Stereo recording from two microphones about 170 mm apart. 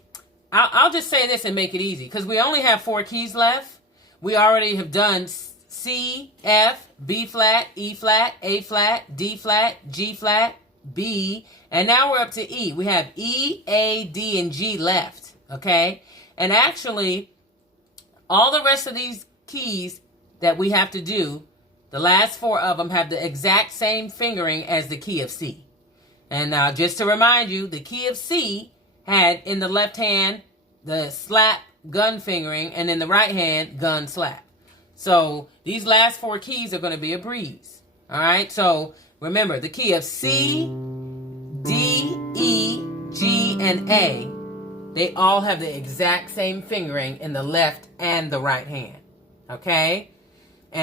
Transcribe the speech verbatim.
I'll, I'll just say this and make it easy, because we only have four keys left. We already have done C, F, B flat, E flat, A flat, D flat, G flat, B, and now we're up to E. We have E, A, D, and G left, okay? And actually, all the rest of these keys that we have to do, the last four of them have the exact same fingering as the key of C. And now, just to remind you, the key of C had in the left hand the slap gun fingering, and in the right hand gun slap. So these last four keys are going to be a breeze. All right. So remember, the key of C, D, E, G, and A, they all have the exact same fingering in the left and the right hand. Okay.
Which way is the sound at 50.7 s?
20° left (ahead or behind).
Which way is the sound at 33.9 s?
20° left (ahead or behind).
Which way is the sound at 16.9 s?
20° left (ahead or behind).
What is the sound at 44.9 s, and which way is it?
Speech, 25° left (ahead or behind).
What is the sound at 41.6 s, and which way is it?
Music, 20° left (ahead or behind).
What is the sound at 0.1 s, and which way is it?
Speech, 20° left (ahead or behind).